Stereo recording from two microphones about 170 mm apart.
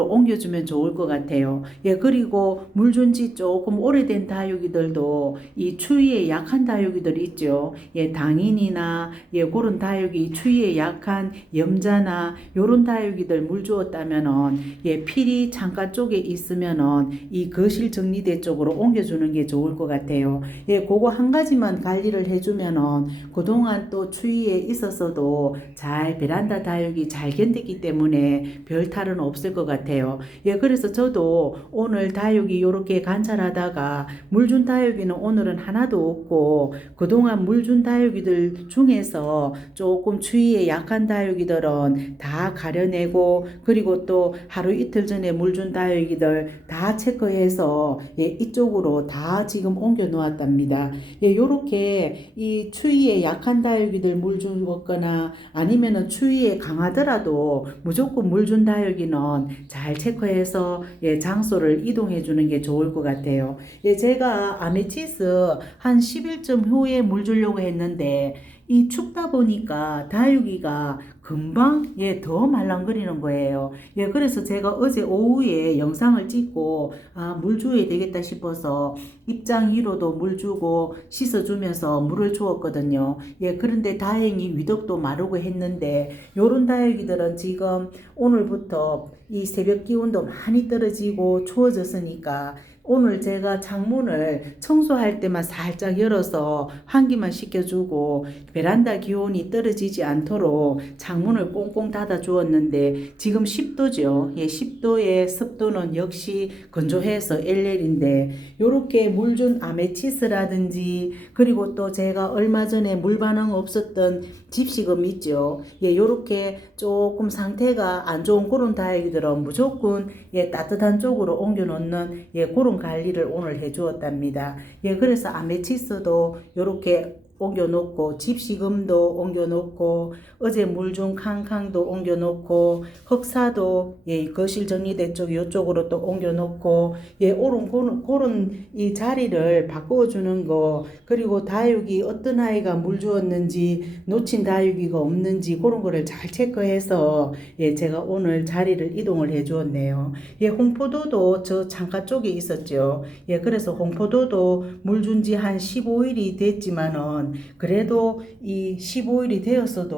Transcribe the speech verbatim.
옮겨주면 좋을 것 같아요. 예, 그리고 물 준 지 조금 오래된 다육이들도 이 추위에 약한 다육이들 있죠. 예, 당인이나 예, 그런 다육이 추위에 약한 염자나 요런 다육이들 물 주었다면은 예, 필이 창가 쪽에 있으면은 이 거실 정리대 쪽으로 옮겨주는 게 좋을 것 같아요. 예, 그거 한 가지만 관리를 해주면은 그동안 또 추위에 있었어도 잘 베란다 다육이 잘 견뎠기 때문에 별 탈은 없을 것 같아요. 예, 그래서 저도 오늘 다육이 요렇게 관찰하다가 물 준 다육이는 오늘은 하나도 없고 그동안 물 준 다육이들 중에서 조금 추위에 약한 다육이들은 다 가려내고 그리고 또 하루 이틀 전에 물 준 다육이들 다 체크해서 예, 이쪽으로 다 지금 옮겨 놓았답니다. 예, 요렇게 이 추위에 약한 다육이들 물 주거나 아니면은 추위에 강하더라도 무조건 물 준 다육이는 잘 체크해서 예, 장소를 이동해 주는 게 좋을 것 같아요. 예, 제가 아메치스 한 십 일쯤 후에 물 주려고 했는데 이 춥다 보니까 다육이가 금방 예, 더 말랑거리는 거예요. 예, 그래서 제가 어제 오후에 영상을 찍고 아, 물 줘야 되겠다 싶어서 입장 위로도 물 주고 씻어주면서 물을 주었거든요. 예, 그런데 다행히 위독도 마르고 했는데 요런 다육이들은 지금 오늘부터 이 새벽 기온도 많이 떨어지고 추워졌으니까 오늘 제가 창문을 청소할 때만 살짝 열어서 환기만 시켜주고 베란다 기온이 떨어지지 않도록 창문을 꽁꽁 닫아 주었는데 지금 십 도죠. 예, 십 도의 습도는 역시 건조해서 엘엘인데 요렇게 물 준 아메치스라든지 그리고 또 제가 얼마 전에 물 반응 없었던 집시금 있죠. 예, 요렇게 조금 상태가 안 좋은 그런 다육이들은 무조건 예, 따뜻한 쪽으로 옮겨 놓는 예, 그런 관리를 오늘 해 주었답니다. 예, 그래서 아메치스도 요렇게 옮겨 놓고 집시금도 옮겨 놓고 어제 물 준 캉캉도 옮겨 놓고 흑사도 예, 거실 정리대 쪽 요쪽으로 또 옮겨 놓고 예, 오른 그런, 그런 이 자리를 바꾸어 주는 거 그리고 다육이 어떤 아이가 물 주었는지 놓친 다육이가 없는지 그런 거를 잘 체크해서 예, 제가 오늘 자리를 이동을 해 주었네요. 예, 홍포도도 저 창가 쪽에 있었죠. 예, 그래서 홍포도도 물 준 지 한 십오 일이 됐지만은 그래도 이 십오 일이 되었어도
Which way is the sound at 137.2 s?
Centre (ahead or behind).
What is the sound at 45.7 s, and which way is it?
A woman's voice, 5° left (ahead or behind).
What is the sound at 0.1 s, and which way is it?
Speech, centre (ahead or behind).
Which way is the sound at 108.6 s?
30° left (ahead or behind).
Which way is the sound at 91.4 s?
15° left (ahead or behind).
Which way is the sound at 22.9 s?
20° left (ahead or behind).